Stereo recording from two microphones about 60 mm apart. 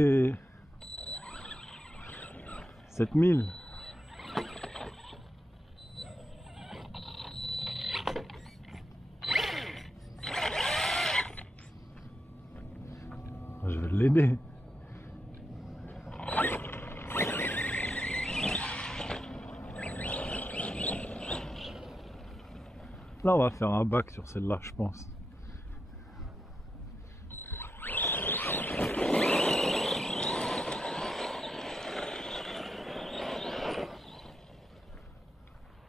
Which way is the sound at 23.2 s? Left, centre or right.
Left.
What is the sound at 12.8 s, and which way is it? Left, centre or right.
Vehicle, left.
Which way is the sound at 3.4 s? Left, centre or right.
Centre.